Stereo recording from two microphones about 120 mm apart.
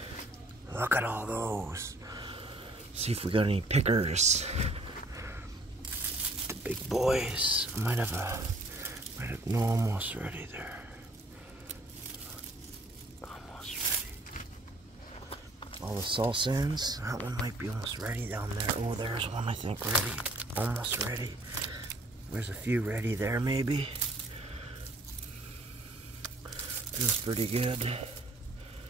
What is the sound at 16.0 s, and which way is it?
Speech, 45° right (ahead or behind).